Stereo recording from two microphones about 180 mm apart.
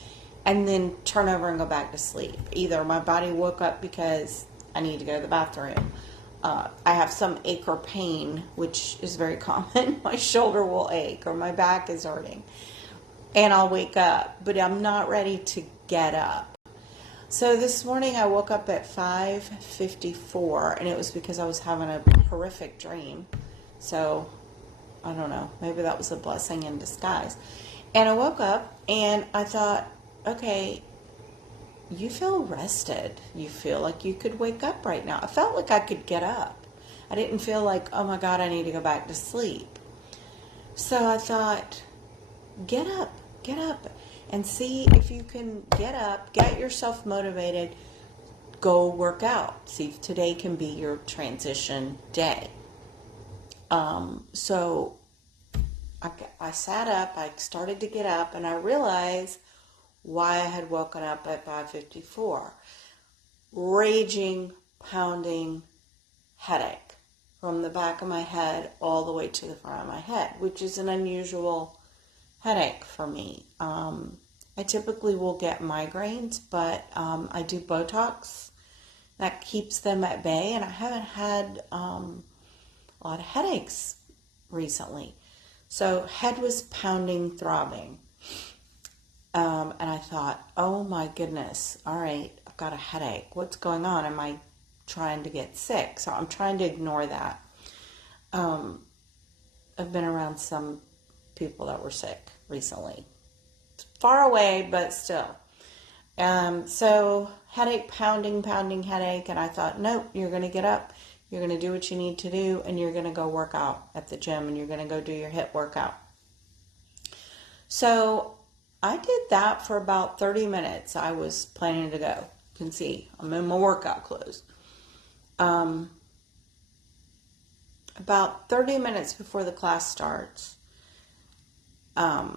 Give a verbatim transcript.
and then turn over and go back to sleep. Either my body woke up because I need to go to the bathroom. Uh, I have some ache or pain, which is very common. My shoulder will ache or my back is hurting. And I'll wake up, but I'm not ready to get up. So this morning I woke up at five fifty-four, and it was because I was having a horrific dream. So, I don't know. Maybe that was a blessing in disguise. And I woke up, and I thought, okay, you feel rested. You feel like you could wake up right now. I felt like I could get up. I didn't feel like, oh my God, I need to go back to sleep. So I thought, get up, get up, and see if you can get up, get yourself motivated, go work out. See if today can be your transition day. Um, so I, I sat up, I started to get up, and I realized why I had woken up at five fifty-four. Raging, pounding headache from the back of my head all the way to the front of my head, which is an unusual headache for me. Um, I typically will get migraines, but um, I do Botox. That keeps them at bay, and I haven't had um, a lot of headaches recently. So head was pounding, throbbing. Um, and I thought, oh my goodness, all right, I've got a headache. What's going on? Am I trying to get sick? So I'm trying to ignore that. Um, I've been around some people that were sick recently. It's far away, but still. Um, so headache, pounding, pounding headache. And I thought, nope, you're going to get up. You're going to do what you need to do. And you're going to go work out at the gym. And you're going to go do your HIIT workout. So I did that for about thirty minutes. I was planning to go. You can see I'm in my workout clothes. Um, about thirty minutes before the class starts, um,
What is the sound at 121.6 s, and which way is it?
Speech, 15° right (ahead or behind).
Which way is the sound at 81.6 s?
35° right (ahead or behind).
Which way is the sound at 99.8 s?
35° right (ahead or behind).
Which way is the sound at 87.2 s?
35° right (ahead or behind).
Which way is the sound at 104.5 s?
45° right (ahead or behind).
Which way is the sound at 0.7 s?
40° right (ahead or behind).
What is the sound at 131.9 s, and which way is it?
Speech, 50° right (ahead or behind).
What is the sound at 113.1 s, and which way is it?
Speech, 40° right (ahead or behind).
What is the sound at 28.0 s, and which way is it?
A woman's voice, 40° right (ahead or behind).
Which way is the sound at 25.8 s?
45° right (ahead or behind).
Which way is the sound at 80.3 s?
50° right (ahead or behind).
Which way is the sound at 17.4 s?
45° right (ahead or behind).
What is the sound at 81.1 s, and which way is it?
Speech, 45° right (ahead or behind).